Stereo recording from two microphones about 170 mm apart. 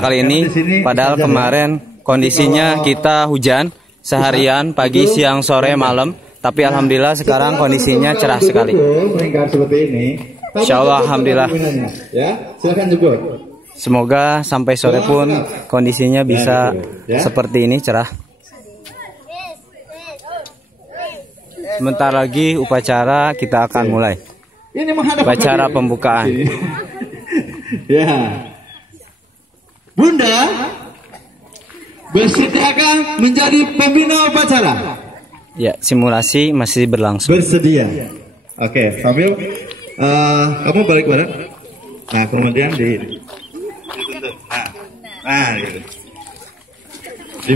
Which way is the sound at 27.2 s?
20° right (ahead or behind).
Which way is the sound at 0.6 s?
15° left (ahead or behind).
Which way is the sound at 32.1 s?
30° right (ahead or behind).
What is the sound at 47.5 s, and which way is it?
A man's voice, 50° right (ahead or behind).